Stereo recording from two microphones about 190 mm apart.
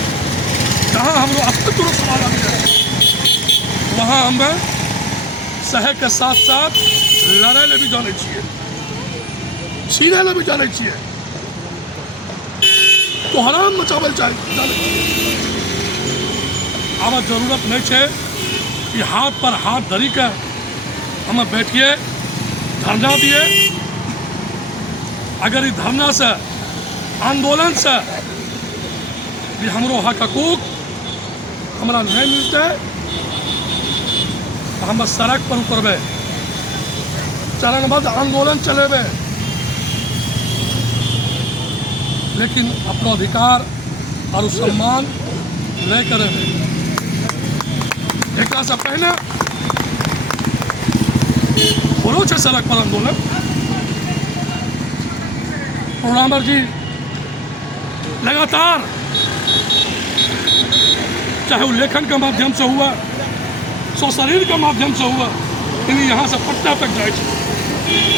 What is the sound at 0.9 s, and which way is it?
Vehicle, 15° left (ahead or behind).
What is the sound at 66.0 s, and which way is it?
Speech, 5° left (ahead or behind).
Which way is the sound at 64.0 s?
20° left (ahead or behind).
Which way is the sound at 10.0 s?
25° left (ahead or behind).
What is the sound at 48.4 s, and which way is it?
Speech, 15° left (ahead or behind).